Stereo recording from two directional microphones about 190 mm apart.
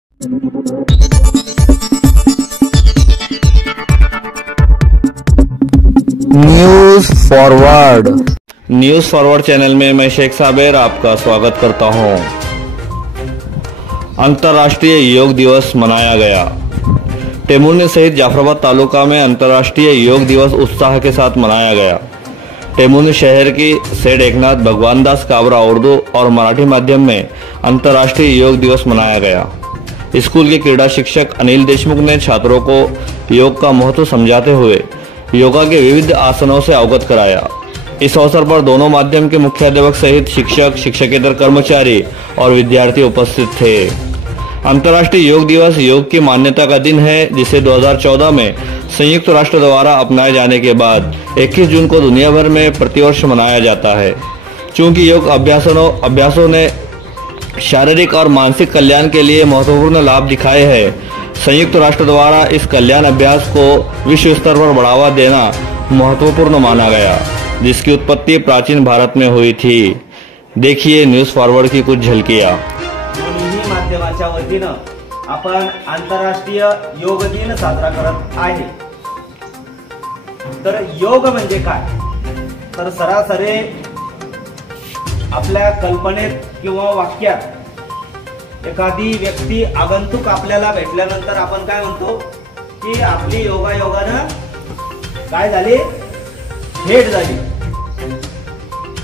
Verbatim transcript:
News forward news forward channel में मैं शेख साबिर आपका स्वागत करता हूं। अंतर्राष्ट्रीय योग दिवस मनाया गया। टेमुरनी सहित जाफराबाद तालुका में अंतर्राष्ट्रीय योग दिवस उत्साह के साथ मनाया गया। टेमुरनी शहर की सेठ एकनाथ भगवान दास काबरा उर्दू और मराठी माध्यम में अंतर्राष्ट्रीय योग दिवस मनाया गया। स्कूल के क्रीड़ा शिक्षक अनिल देशमुख ने छात्रों को योग का महत्व समझाते हुए योगा के विविध आसनों से अवगत कराया। इस अवसर पर दोनों माध्यम के मुख्याध्यापक सहित शिक्षक, शिक्षकेतर कर्मचारी और विद्यार्थी उपस्थित थे। अंतर्राष्ट्रीय योग दिवस योग की मान्यता का दिन है, जिसे दो हज़ार चौदह में संयुक्त राष्ट्र द्वारा अपनाए जाने के बाद इक्कीस जून को दुनिया भर में प्रतिवर्ष मनाया जाता है। चूंकि योग अभ्यासों अभ्यासों ने शारीरिक और मानसिक कल्याण के लिए महत्वपूर्ण लाभ दिखाए हैं, संयुक्त राष्ट्र द्वारा इस कल्याण अभ्यास को विश्व स्तर पर बढ़ावा देना महत्वपूर्ण माना गया, जिसकी उत्पत्ति प्राचीन भारत में हुई थी। देखिए न्यूज फॉरवर्ड की कुछ झलकियां। दोन्ही माध्यमाच्या वतीनं आपण आंतरराष्ट्रीय योग दिन साजरा करत आहे। तर योग म्हणजे काय, तर सरासरी आपल्या कल्पनेत किंवा वाक्यात एखादी व्यक्ती आगंतुक आपल्याला भेटल्यानंतर आपण काय म्हणतो की आपली योगायोगानं काय झाली, भेट झाली।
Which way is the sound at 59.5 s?
40° right (ahead or behind).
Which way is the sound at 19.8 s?
35° right (ahead or behind).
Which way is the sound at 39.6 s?
35° right (ahead or behind).